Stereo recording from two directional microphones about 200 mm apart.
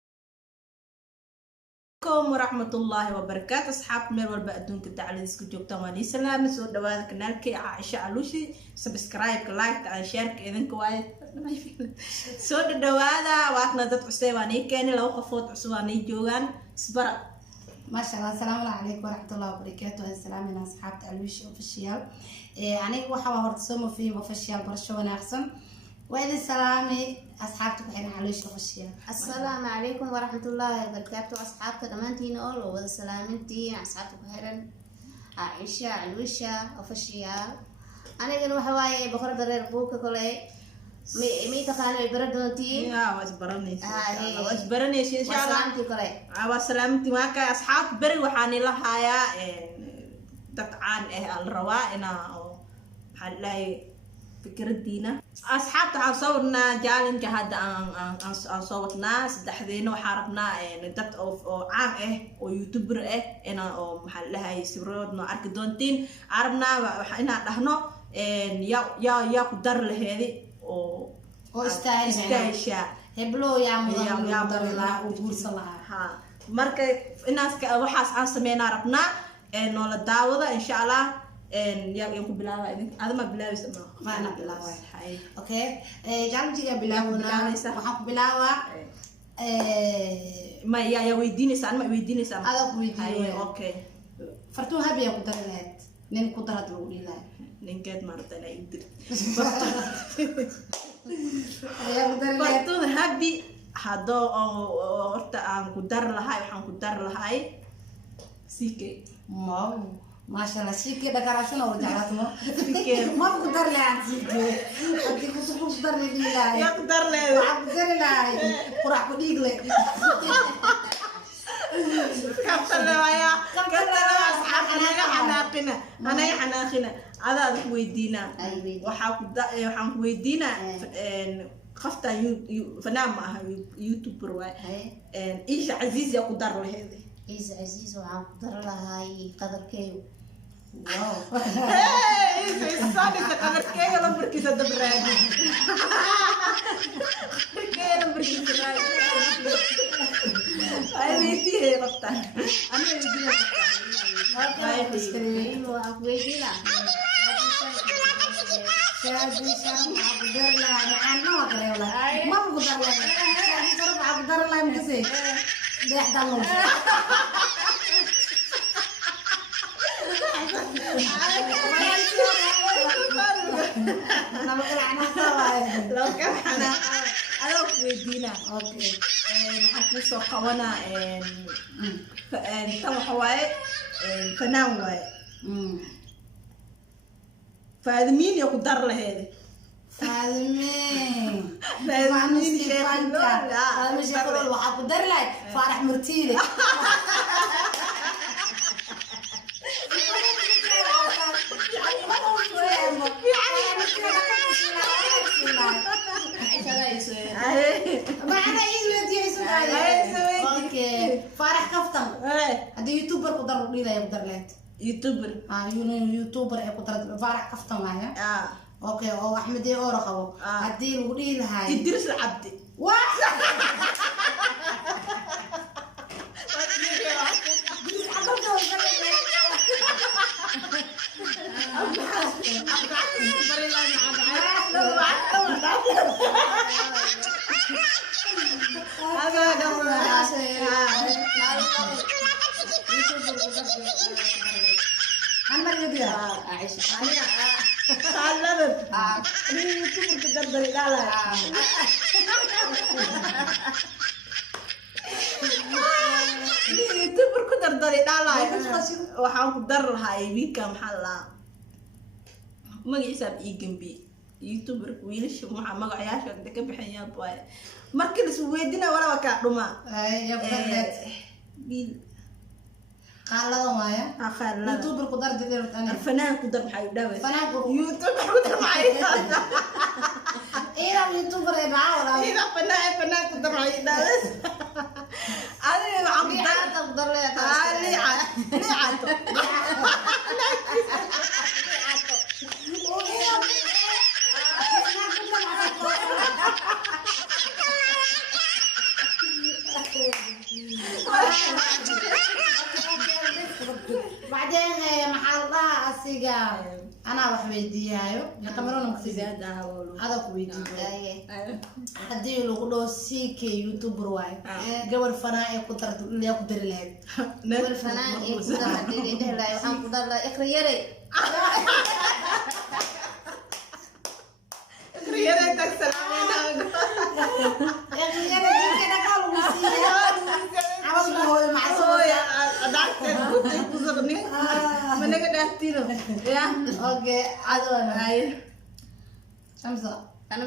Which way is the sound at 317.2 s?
5° left (ahead or behind).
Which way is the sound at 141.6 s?
5° left (ahead or behind).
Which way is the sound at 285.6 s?
Centre (ahead or behind).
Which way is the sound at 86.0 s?
25° left (ahead or behind).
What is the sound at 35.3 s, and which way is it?
A woman's voice, 15° right (ahead or behind).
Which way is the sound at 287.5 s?
Centre (ahead or behind).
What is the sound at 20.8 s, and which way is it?
A woman's voice, 25° left (ahead or behind).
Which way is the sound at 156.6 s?
50° right (ahead or behind).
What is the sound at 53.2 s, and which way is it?
A woman's voice, centre (ahead or behind).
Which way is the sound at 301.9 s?
55° right (ahead or behind).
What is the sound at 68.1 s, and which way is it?
A woman's voice, 5° left (ahead or behind).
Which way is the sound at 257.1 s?
Centre (ahead or behind).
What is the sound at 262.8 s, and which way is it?
Speech, centre (ahead or behind).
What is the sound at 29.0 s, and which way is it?
A woman's voice, 15° right (ahead or behind).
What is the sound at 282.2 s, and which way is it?
Speech, 5° left (ahead or behind).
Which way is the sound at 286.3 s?
15° right (ahead or behind).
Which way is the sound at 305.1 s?
30° left (ahead or behind).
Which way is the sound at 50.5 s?
5° left (ahead or behind).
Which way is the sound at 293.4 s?
55° right (ahead or behind).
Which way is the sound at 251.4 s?
55° right (ahead or behind).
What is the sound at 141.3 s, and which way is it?
Speech, 25° left (ahead or behind).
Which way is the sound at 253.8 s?
55° right (ahead or behind).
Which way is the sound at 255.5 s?
55° right (ahead or behind).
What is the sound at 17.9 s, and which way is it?
A woman's voice, 25° left (ahead or behind).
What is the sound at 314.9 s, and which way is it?
Speech, 25° left (ahead or behind).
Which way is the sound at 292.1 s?
55° right (ahead or behind).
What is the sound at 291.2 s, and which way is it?
Laughter, 55° right (ahead or behind).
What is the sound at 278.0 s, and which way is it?
Speech, 5° left (ahead or behind).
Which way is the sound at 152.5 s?
50° right (ahead or behind).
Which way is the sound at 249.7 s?
50° right (ahead or behind).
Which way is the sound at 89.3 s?
25° left (ahead or behind).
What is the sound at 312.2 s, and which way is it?
Speech, 25° left (ahead or behind).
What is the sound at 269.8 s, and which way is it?
A woman's voice, 25° left (ahead or behind).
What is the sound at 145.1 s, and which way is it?
Speech, 45° right (ahead or behind).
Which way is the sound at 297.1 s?
55° right (ahead or behind).